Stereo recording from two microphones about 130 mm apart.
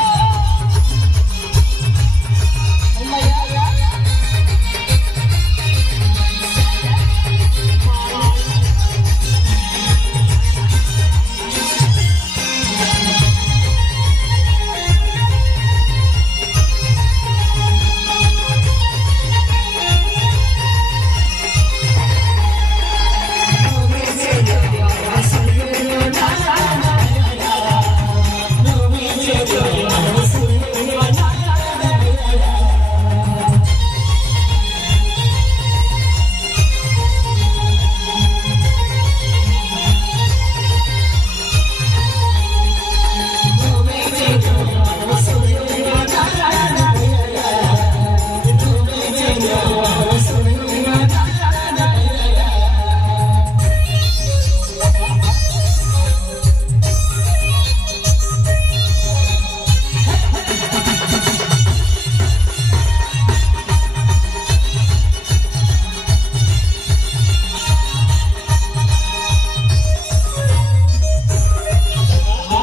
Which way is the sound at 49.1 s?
35° right (ahead or behind).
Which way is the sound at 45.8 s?
40° right (ahead or behind).